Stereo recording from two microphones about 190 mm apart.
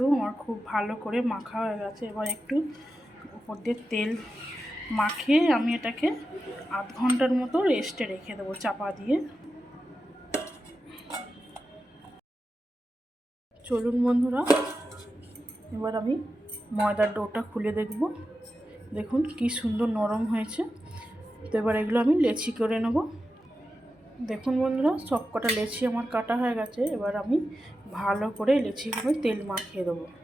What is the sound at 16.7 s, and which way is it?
A woman's voice, 5° right (ahead or behind).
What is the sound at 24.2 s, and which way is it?
A woman's voice, centre (ahead or behind).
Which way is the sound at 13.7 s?
5° right (ahead or behind).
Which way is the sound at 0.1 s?
Centre (ahead or behind).